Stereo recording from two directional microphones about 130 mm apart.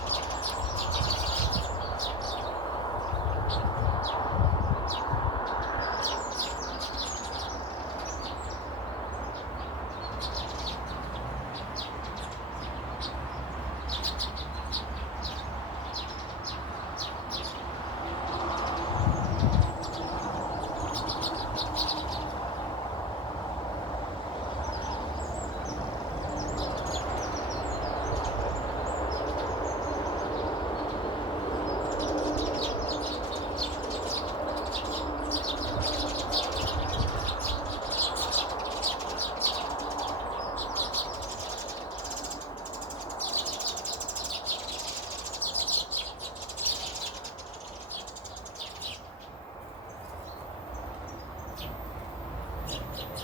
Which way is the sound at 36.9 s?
15° left (ahead or behind).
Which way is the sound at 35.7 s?
15° left (ahead or behind).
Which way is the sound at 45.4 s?
15° left (ahead or behind).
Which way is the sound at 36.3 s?
50° left (ahead or behind).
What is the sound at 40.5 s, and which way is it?
Bird, 15° left (ahead or behind).